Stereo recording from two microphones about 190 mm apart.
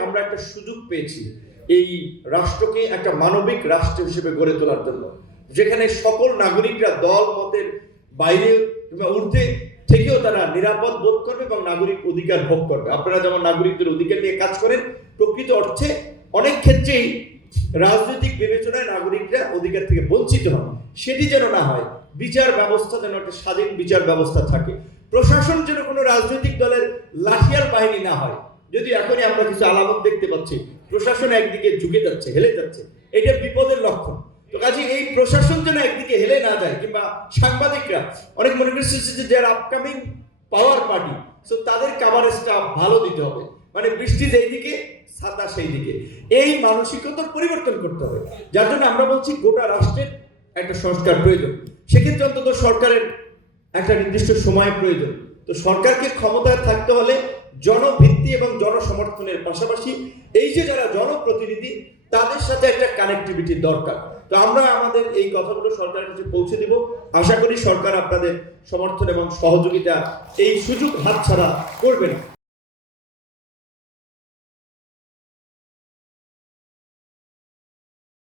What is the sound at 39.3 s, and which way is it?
A man's voice, 55° left (ahead or behind).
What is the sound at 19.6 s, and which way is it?
A man's voice, 55° left (ahead or behind).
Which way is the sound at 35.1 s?
55° left (ahead or behind).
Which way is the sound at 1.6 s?
55° left (ahead or behind).